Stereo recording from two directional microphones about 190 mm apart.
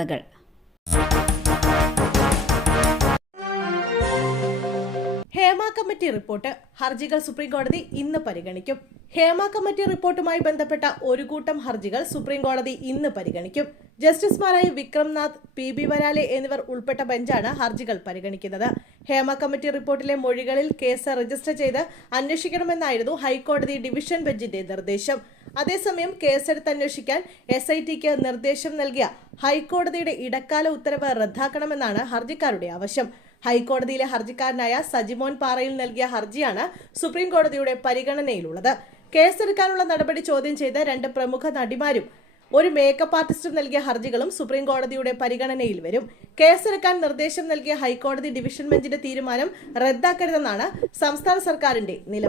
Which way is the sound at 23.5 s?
10° left (ahead or behind).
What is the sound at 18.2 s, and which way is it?
A woman's voice, 15° left (ahead or behind).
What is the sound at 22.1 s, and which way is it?
A woman's voice, centre (ahead or behind).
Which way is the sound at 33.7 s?
10° left (ahead or behind).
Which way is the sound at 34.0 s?
25° left (ahead or behind).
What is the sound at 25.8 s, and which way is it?
A woman's voice, 25° left (ahead or behind).